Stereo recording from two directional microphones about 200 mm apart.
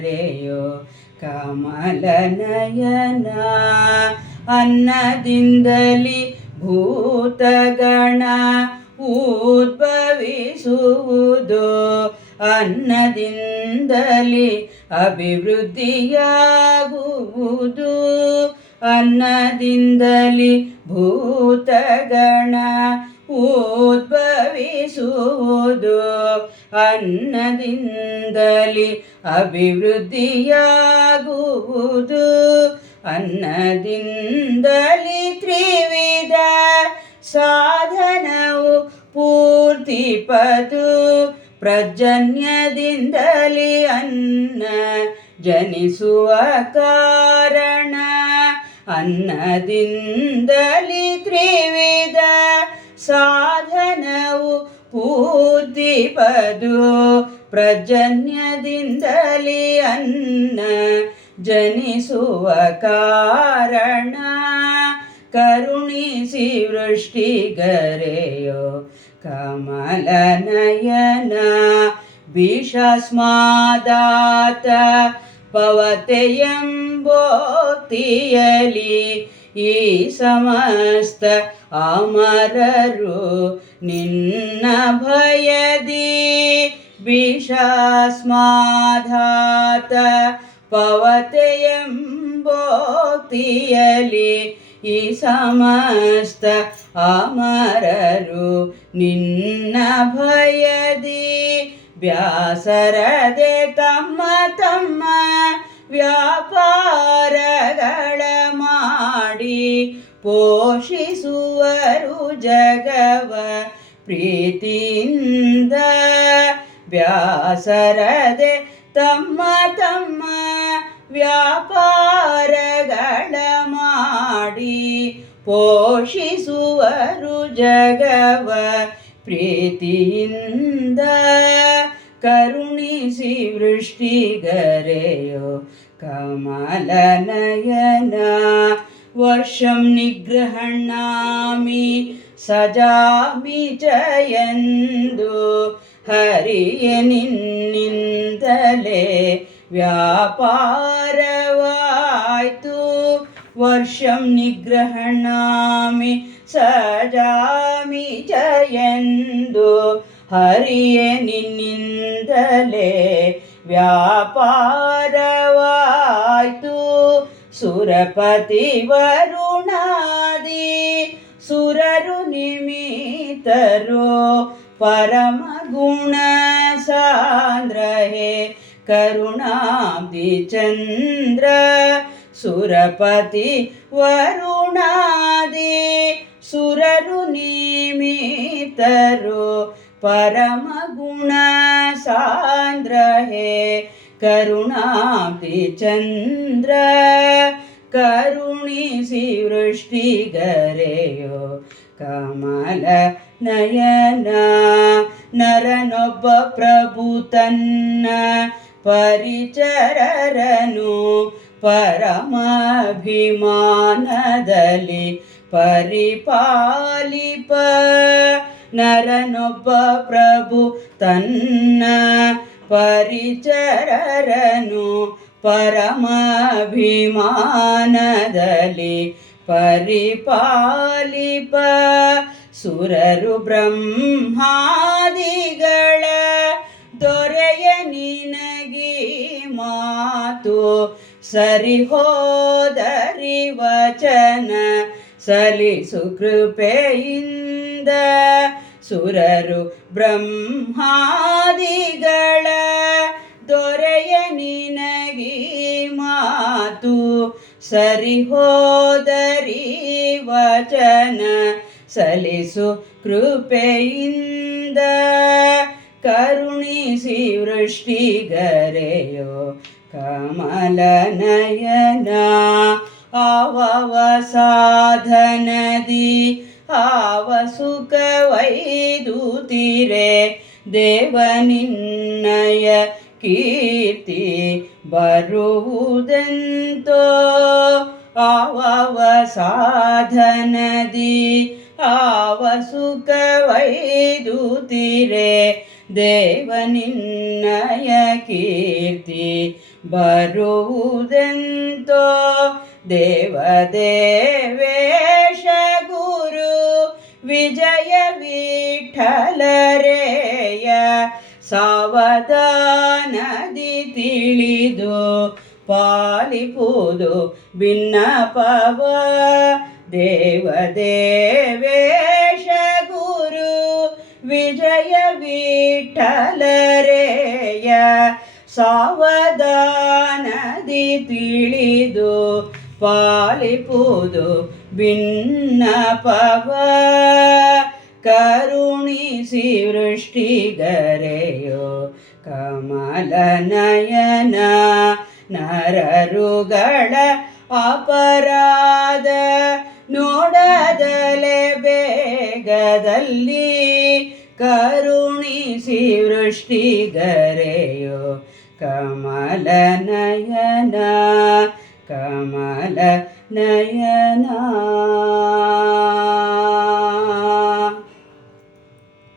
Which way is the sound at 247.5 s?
15° left (ahead or behind).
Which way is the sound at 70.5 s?
10° left (ahead or behind).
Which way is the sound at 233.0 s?
15° left (ahead or behind).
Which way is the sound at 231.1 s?
15° left (ahead or behind).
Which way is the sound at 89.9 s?
15° left (ahead or behind).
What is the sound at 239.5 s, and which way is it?
Mantra, 15° left (ahead or behind).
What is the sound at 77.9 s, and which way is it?
Mantra, 5° left (ahead or behind).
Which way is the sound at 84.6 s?
5° left (ahead or behind).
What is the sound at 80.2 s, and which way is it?
Mantra, 5° left (ahead or behind).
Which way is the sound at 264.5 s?
15° left (ahead or behind).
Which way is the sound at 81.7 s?
5° left (ahead or behind).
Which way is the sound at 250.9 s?
15° left (ahead or behind).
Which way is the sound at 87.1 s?
10° left (ahead or behind).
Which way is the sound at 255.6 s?
15° left (ahead or behind).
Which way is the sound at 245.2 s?
10° left (ahead or behind).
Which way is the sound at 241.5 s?
20° left (ahead or behind).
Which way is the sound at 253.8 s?
15° left (ahead or behind).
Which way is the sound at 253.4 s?
15° left (ahead or behind).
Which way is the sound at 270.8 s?
15° left (ahead or behind).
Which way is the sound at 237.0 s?
20° left (ahead or behind).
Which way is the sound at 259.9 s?
15° left (ahead or behind).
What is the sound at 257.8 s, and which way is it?
Mantra, 15° left (ahead or behind).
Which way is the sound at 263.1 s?
20° left (ahead or behind).